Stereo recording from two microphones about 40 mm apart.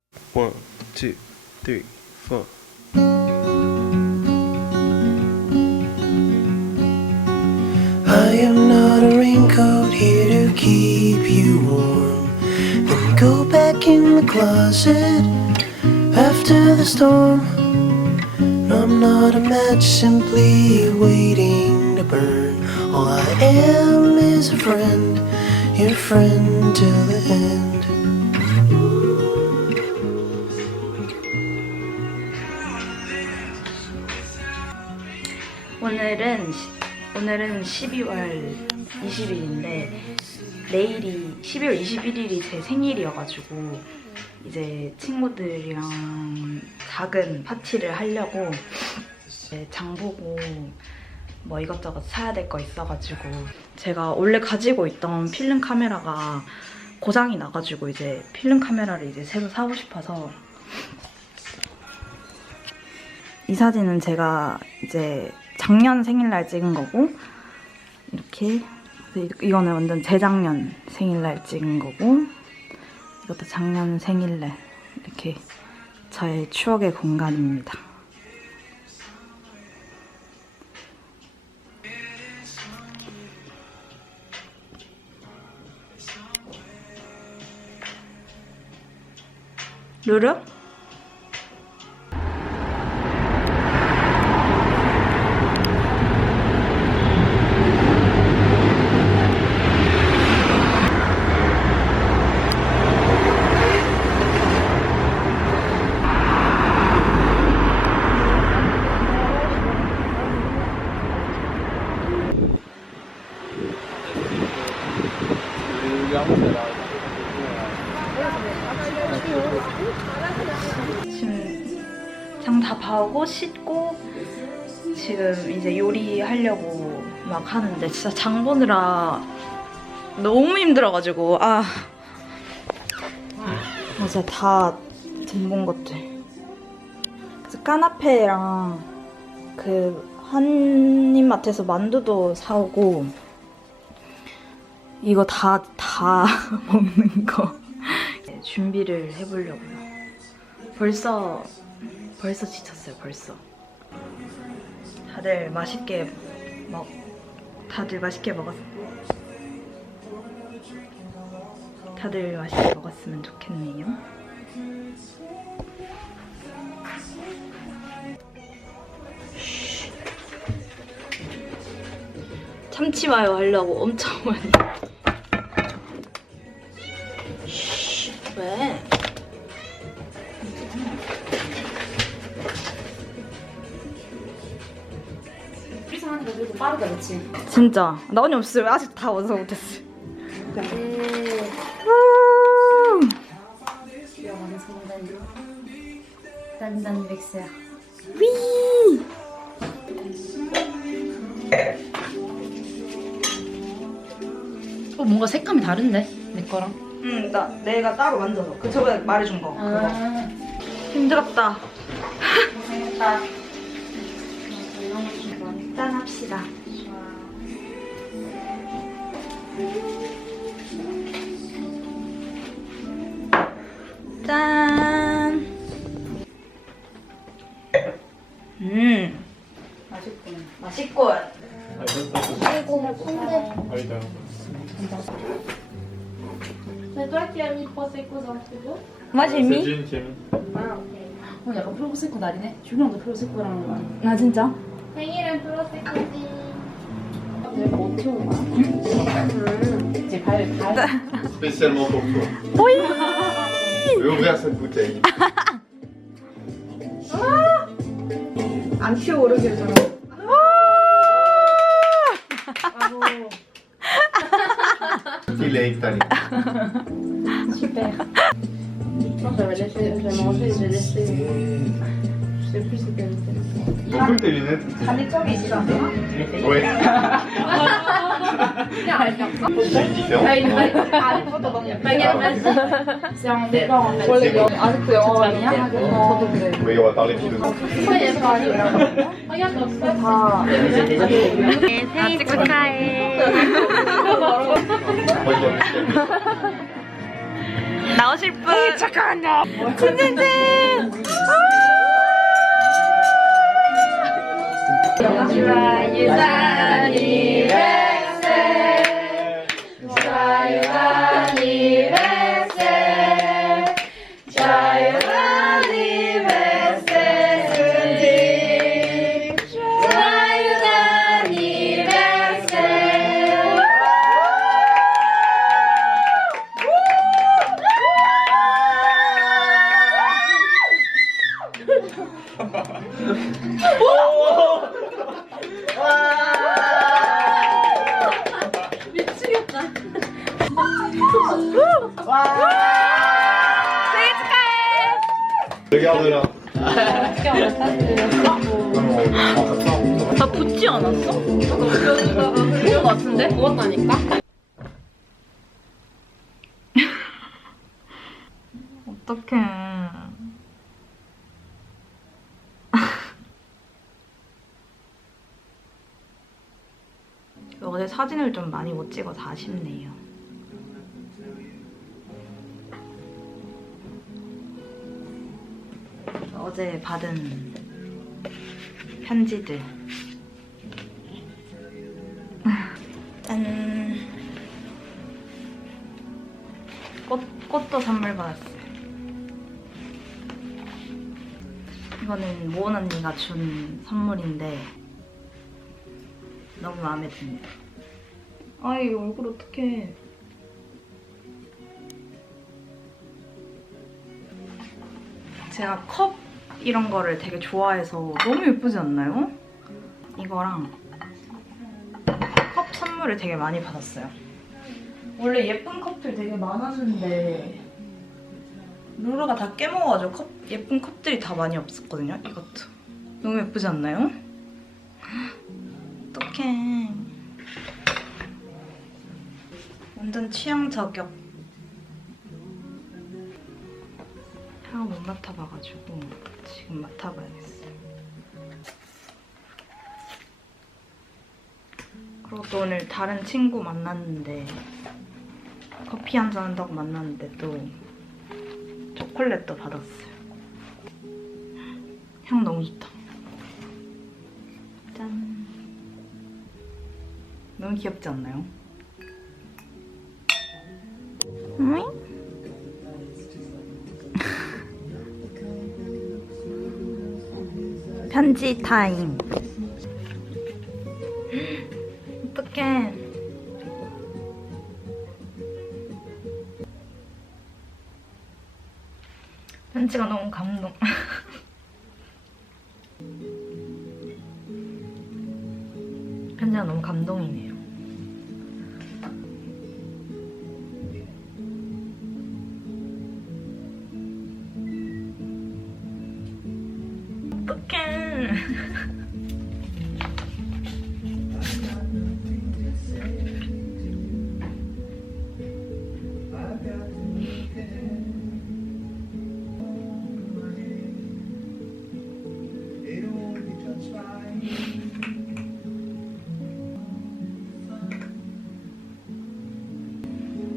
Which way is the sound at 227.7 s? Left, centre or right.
Centre.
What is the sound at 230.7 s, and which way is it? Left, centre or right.
A child's voice, centre.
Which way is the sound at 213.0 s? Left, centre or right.
Centre.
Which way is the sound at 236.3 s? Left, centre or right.
Centre.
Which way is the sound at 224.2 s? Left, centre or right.
Centre.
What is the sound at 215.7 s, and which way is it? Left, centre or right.
Music, centre.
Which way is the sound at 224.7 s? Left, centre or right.
Right.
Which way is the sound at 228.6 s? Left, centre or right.
Centre.